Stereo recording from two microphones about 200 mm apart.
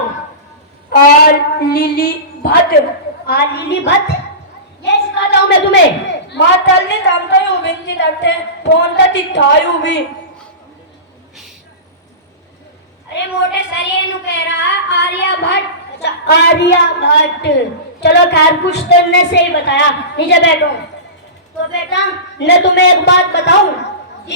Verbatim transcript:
Lily भात lily भात ये सिखाता हूँ मैं तुम्हें। माँ तल्ली तमता ही उबिंदी लगते फोन का दिखाई भी। अरे मोटे सरिये नु कह रहा आर्यभट्ट। अच्छा आर्यभट्ट, चलो खैर कुछ तो ने सही बताया। नीचे बैठो। तो बेटा मैं तुम्हें एक बात बताऊं,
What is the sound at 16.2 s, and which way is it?
A woman's voice, 55° left (ahead or behind).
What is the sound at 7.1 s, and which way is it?
A woman's voice, 60° left (ahead or behind).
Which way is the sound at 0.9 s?
50° left (ahead or behind).